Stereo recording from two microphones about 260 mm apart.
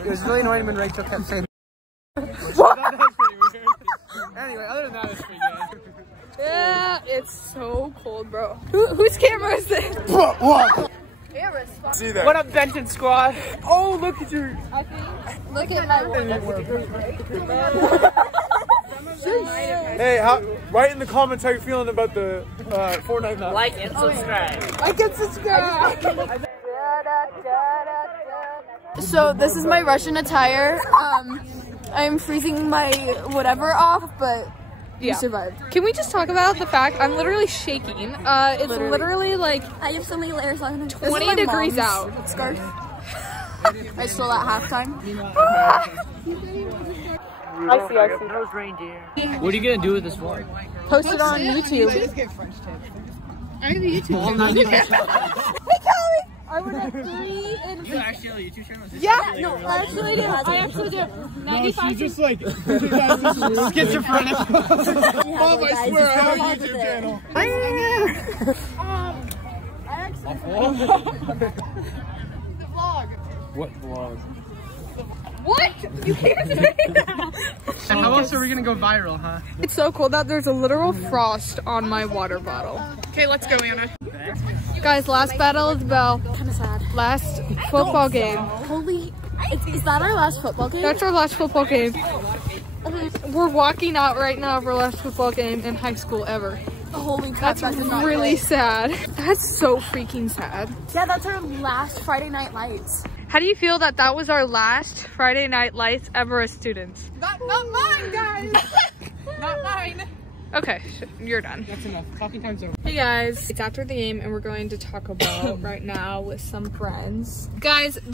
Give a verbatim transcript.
It was really annoying when Rachel kept saying what? That, that was pretty weird. Anyway, other than that, it's pretty good. Yeah, it's so cold, bro. Who, whose camera is this? What? See that? What up, Benton squad? Oh, look at your. I think. Look at my one. Hey, how, write in the comments how you're feeling about the uh, Fortnite map. Like and subscribe. Like and subscribe. So this is my Russian attire. Um, I'm freezing my whatever off, but yeah. We survived. Can we just talk about the fact I'm literally shaking? Uh, it's literally, literally like I have so many layers on. twenty degrees out. Scarf. I stole at halftime. I see, I see. Those reindeer. What are you gonna do with this vlog? Post it on YouTube. I have a YouTube channel. Hey, Kelly! I would have three and... You actually have a YouTube channel? Yeah, no, I actually do. I actually do. ninety-five. No, she's just like schizophrenic. Mom, I swear I have a YouTube channel. um, I actually... The vlog. What vlog? What? You can't say that. How else are we gonna go viral, huh? It's so cold that there's a literal frost on my water bottle. Okay, let's go, Anna. Guys, last battle of the bell. Kind of sad. Last football game. Holy, is, is that our last football game? That's our last football game. We're walking out right now of our last football game in high school ever. Holy crap, that's that really sad. That's so freaking sad. Yeah, that's our last Friday Night Lights. How do you feel that that was our last Friday Night Lights ever as students? Not, not mine, guys! Not mine! Okay, you're done. That's enough. Talking time's over. Hey guys, it's after the game and we're going to Taco Bell right now with some friends. Guys,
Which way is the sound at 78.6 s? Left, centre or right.
Right.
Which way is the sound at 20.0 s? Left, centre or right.
Centre.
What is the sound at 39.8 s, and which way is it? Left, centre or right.
Speech, centre.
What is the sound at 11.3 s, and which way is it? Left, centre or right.
Speech, right.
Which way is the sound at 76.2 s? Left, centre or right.
Left.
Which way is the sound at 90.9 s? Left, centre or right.
Centre.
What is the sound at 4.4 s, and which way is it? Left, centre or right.
Speech, centre.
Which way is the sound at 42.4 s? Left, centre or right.
Centre.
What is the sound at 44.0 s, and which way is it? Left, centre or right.
Speech, centre.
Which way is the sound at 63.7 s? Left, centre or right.
Centre.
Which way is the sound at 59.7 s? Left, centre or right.
Centre.